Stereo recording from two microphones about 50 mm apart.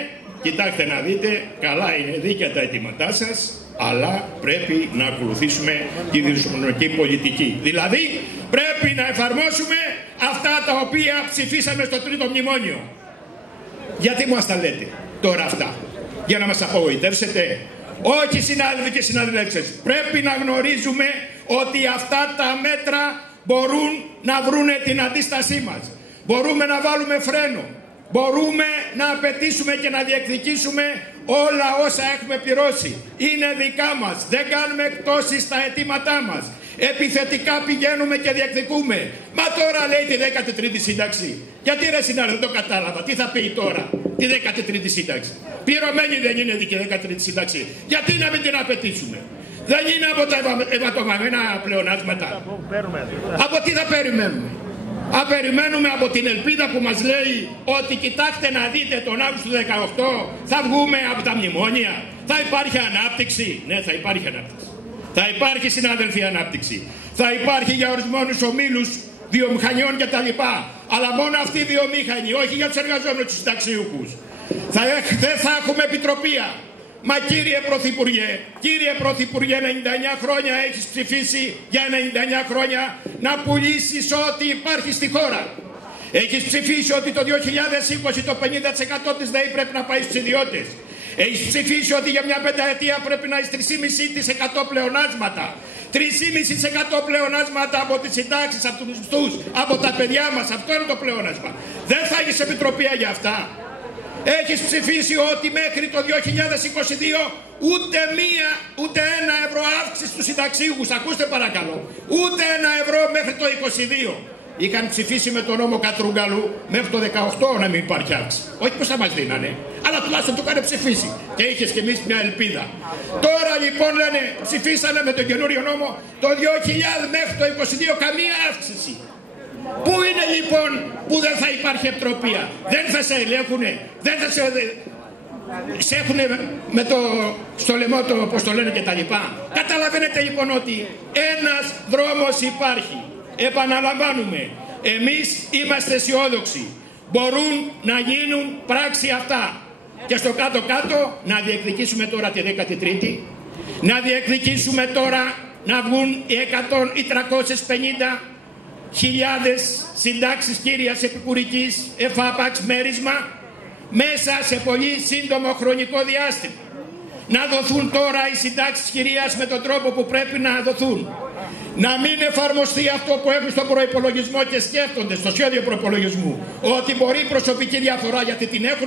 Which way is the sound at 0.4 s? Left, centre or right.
Right.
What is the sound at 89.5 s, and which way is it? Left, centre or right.
A man's voice, right.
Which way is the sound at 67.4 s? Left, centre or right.
Right.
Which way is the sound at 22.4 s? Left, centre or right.
Right.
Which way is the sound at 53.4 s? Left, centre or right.
Right.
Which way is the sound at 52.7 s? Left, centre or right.
Right.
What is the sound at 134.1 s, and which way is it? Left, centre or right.
A woman's voice, right.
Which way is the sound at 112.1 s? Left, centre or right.
Right.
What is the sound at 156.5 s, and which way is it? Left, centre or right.
A man's voice, right.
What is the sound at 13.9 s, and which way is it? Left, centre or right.
A man's voice, right.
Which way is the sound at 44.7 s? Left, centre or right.
Right.